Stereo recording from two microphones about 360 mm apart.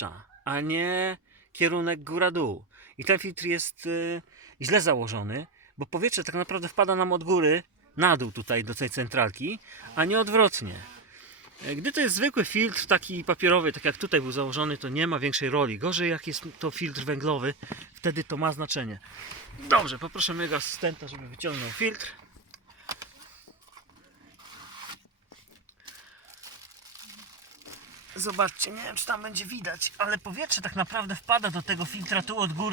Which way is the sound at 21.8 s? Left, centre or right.
Centre.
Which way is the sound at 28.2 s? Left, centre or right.
Centre.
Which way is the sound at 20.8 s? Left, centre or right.
Right.